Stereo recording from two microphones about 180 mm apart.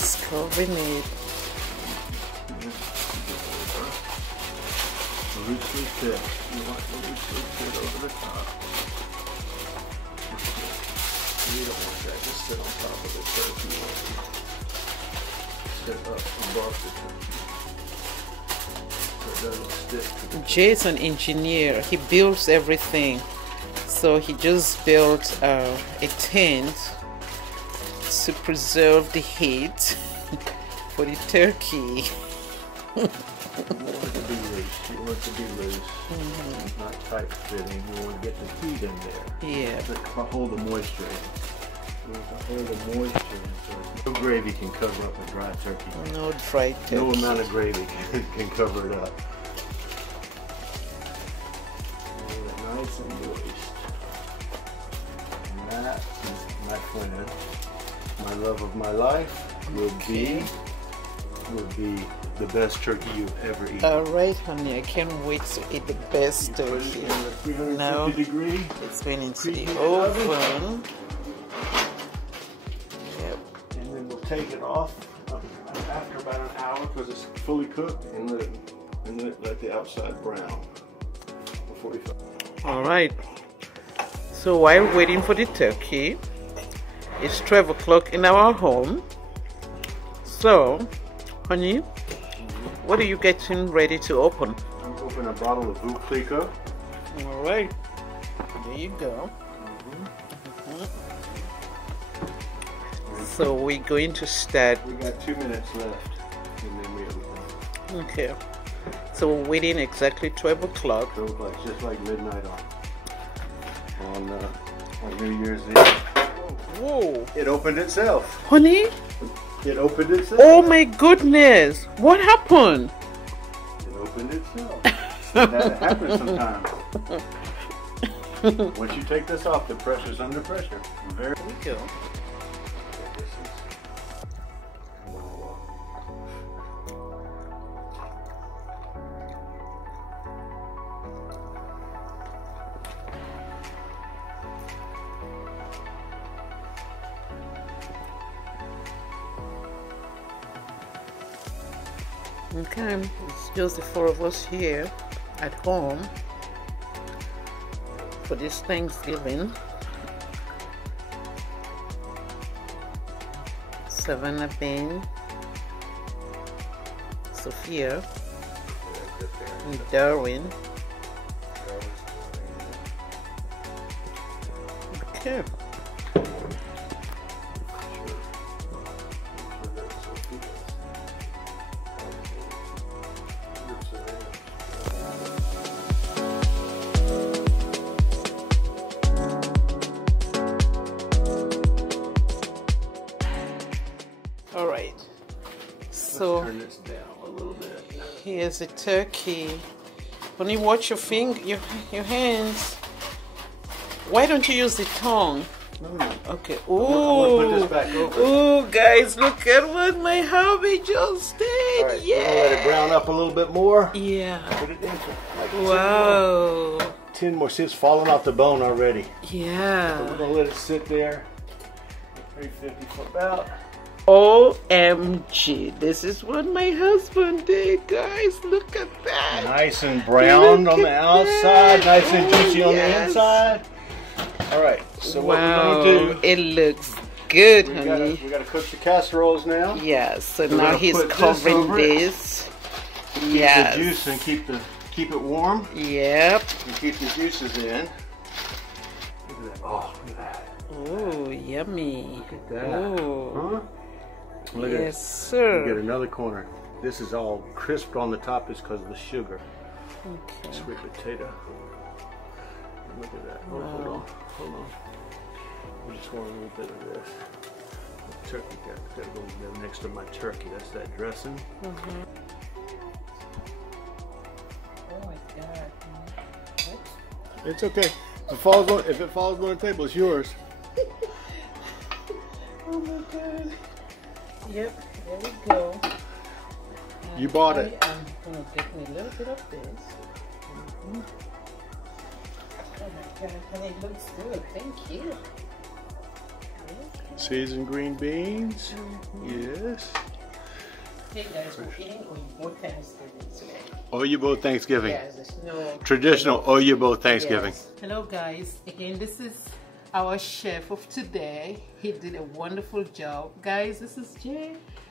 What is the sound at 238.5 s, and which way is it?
Speech, 20° left (ahead or behind).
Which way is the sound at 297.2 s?
5° right (ahead or behind).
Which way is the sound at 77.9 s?
Centre (ahead or behind).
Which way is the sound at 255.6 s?
Centre (ahead or behind).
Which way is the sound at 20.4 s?
30° right (ahead or behind).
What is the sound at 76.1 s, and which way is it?
Speech, centre (ahead or behind).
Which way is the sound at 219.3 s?
5° right (ahead or behind).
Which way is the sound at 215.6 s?
5° right (ahead or behind).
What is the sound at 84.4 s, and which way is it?
Speech, 5° right (ahead or behind).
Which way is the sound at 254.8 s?
15° left (ahead or behind).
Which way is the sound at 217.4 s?
40° right (ahead or behind).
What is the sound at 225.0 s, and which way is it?
Speech, 10° right (ahead or behind).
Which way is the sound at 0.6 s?
20° right (ahead or behind).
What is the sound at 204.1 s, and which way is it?
Speech, centre (ahead or behind).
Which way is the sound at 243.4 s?
10° right (ahead or behind).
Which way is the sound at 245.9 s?
5° right (ahead or behind).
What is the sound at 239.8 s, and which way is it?
Speech, 10° right (ahead or behind).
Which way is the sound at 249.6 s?
5° left (ahead or behind).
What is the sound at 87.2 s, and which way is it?
Speech, 5° right (ahead or behind).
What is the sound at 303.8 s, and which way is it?
A woman's voice, 5° right (ahead or behind).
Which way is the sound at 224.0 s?
5° right (ahead or behind).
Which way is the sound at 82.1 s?
Centre (ahead or behind).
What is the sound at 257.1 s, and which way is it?
Speech, centre (ahead or behind).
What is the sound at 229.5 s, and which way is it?
Speech, 60° right (ahead or behind).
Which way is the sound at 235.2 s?
10° right (ahead or behind).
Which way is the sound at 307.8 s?
10° left (ahead or behind).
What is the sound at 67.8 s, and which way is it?
Speech, 15° right (ahead or behind).